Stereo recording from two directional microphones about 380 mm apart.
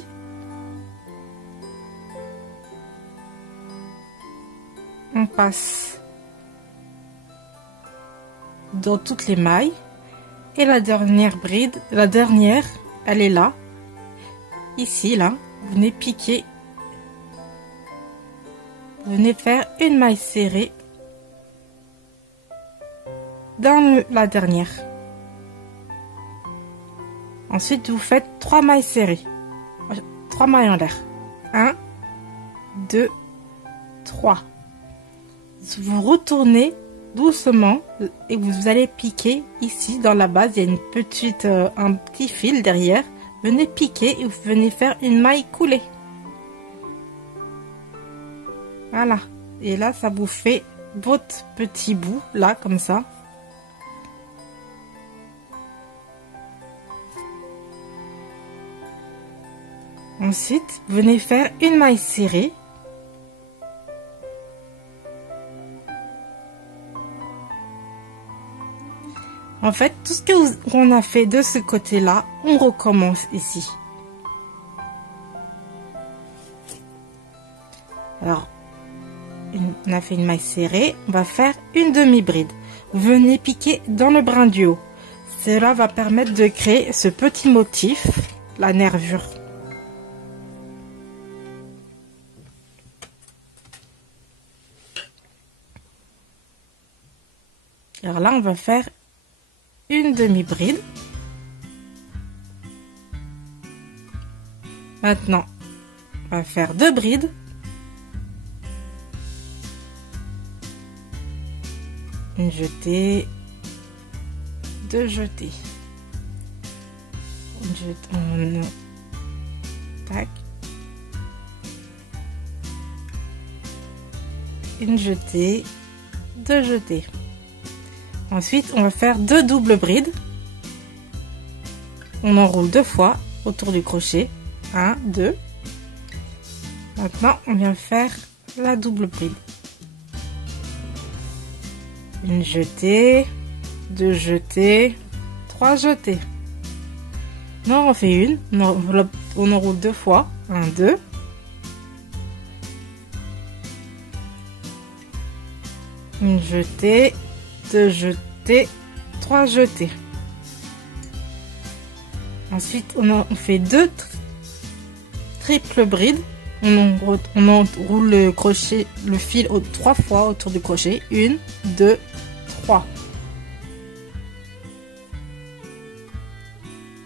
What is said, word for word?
On passe dans toutes les mailles et la dernière bride, la dernière, elle est là, ici, là. Vous venez piquer, vous venez faire une maille serrée dans le, la dernière. Ensuite, vous faites trois mailles serrées, trois mailles en l'air. un, deux, trois. Vous retournez doucement et vous allez piquer ici dans la base. Il y a une petite, euh, un petit fil derrière. Venez piquer et vous venez faire une maille coulée. Voilà. Et là, ça vous fait votre petit bout là comme ça. Ensuite, venez faire une maille serrée. En fait, tout ce que qu'on a fait de ce côté-là, on recommence ici. Alors, une, on a fait une maille serrée, on va faire une demi-bride. Vous venez piquer dans le brin du haut. Cela va permettre de créer ce petit motif, la nervure. Alors là, on va faire une demi-bride. Maintenant, on va faire deux brides. Une jetée, deux jetées. Une jetée, on... tac. Une jetée, deux jetées. Ensuite, on va faire deux doubles brides. On enroule deux fois autour du crochet. un, deux. Maintenant, on vient faire la double bride. Une jetée, deux jetées, trois jetées. Non, on fait une. On enroule, on enroule deux fois. un, deux. Une jetée. Deux jetées, trois jetées. Ensuite, on, a, on fait deux tri triples brides. On enroule, on enroule le crochet, le fil au, trois fois autour du crochet. Une, deux, trois.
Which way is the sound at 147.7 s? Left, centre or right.
Right.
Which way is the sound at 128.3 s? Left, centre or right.
Right.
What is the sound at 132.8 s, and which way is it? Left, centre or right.
Speech, right.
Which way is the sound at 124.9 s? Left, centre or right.
Right.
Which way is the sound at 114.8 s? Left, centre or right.
Right.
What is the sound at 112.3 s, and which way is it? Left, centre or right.
A woman's voice, right.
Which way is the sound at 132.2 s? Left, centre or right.
Right.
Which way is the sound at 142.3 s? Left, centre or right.
Right.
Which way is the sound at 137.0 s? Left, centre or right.
Right.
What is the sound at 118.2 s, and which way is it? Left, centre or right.
A woman's voice, right.